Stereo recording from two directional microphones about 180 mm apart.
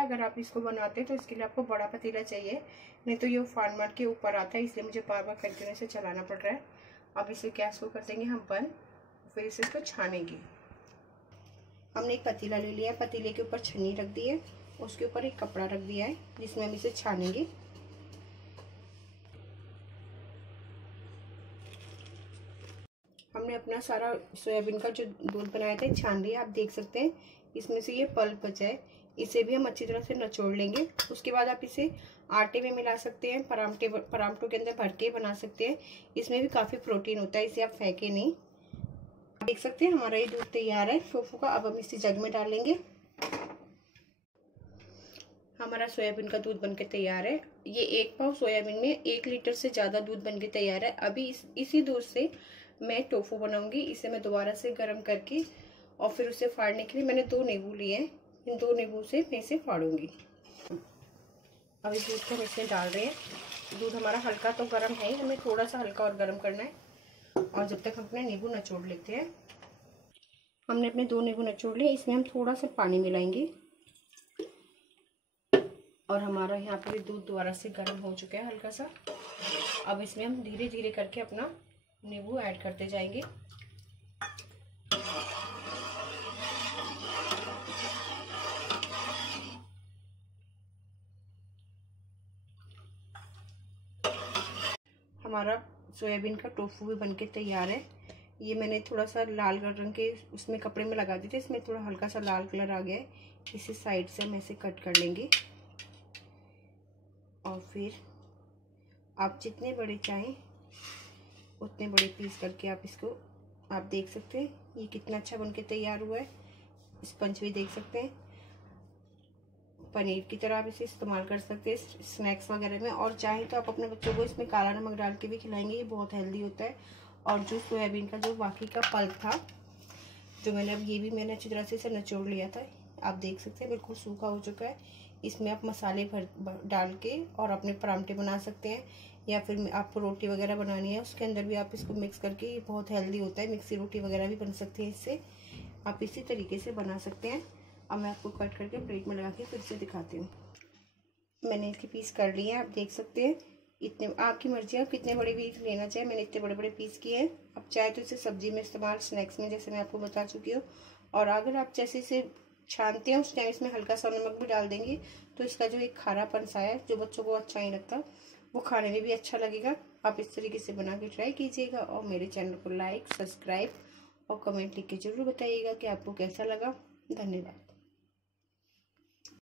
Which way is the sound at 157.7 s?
50° right (ahead or behind).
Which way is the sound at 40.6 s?
35° right (ahead or behind).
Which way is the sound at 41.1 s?
20° right (ahead or behind).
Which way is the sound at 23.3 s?
35° right (ahead or behind).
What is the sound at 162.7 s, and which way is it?
A woman's voice, 50° right (ahead or behind).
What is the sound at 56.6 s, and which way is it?
A woman's voice, 55° left (ahead or behind).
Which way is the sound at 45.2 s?
55° left (ahead or behind).